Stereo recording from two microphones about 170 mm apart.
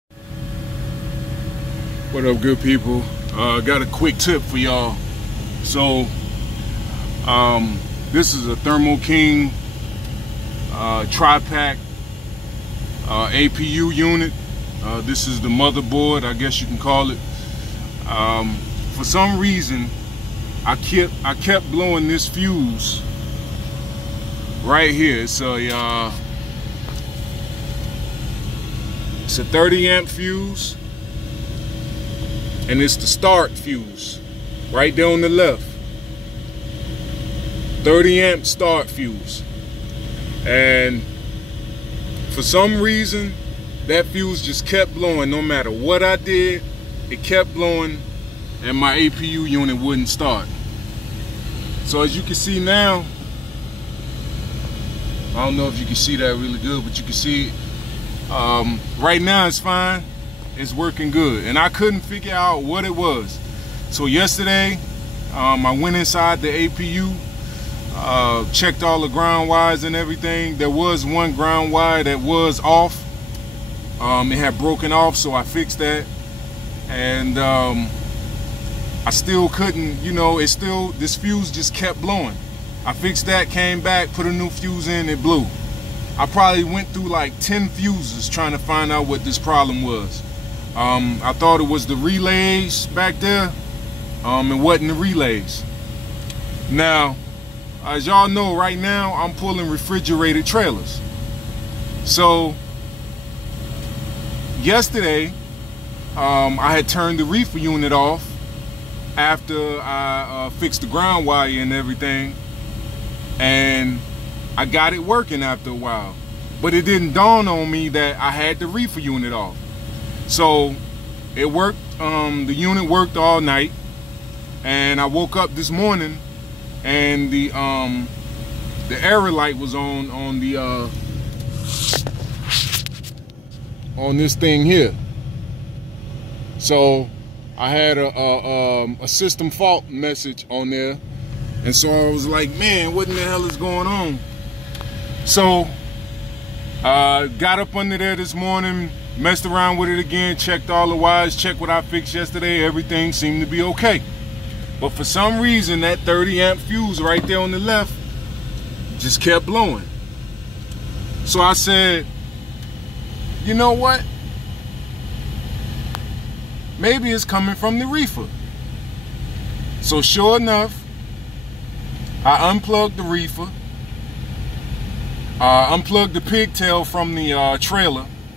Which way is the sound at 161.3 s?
Centre (ahead or behind).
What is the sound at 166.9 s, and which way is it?
Speech, 10° left (ahead or behind).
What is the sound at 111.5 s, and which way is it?
Speech, 10° left (ahead or behind).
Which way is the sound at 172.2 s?
10° left (ahead or behind).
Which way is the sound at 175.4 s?
25° left (ahead or behind).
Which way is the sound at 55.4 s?
5° left (ahead or behind).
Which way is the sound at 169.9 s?
10° left (ahead or behind).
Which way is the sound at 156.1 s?
Centre (ahead or behind).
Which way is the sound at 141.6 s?
85° right.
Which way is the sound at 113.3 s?
10° left (ahead or behind).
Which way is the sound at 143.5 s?
10° left (ahead or behind).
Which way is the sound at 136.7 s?
60° right (ahead or behind).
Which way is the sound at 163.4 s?
10° left (ahead or behind).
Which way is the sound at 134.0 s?
65° right (ahead or behind).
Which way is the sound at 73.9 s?
10° left (ahead or behind).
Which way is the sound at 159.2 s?
5° right (ahead or behind).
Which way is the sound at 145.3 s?
5° right (ahead or behind).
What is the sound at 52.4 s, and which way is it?
Speech, 15° left (ahead or behind).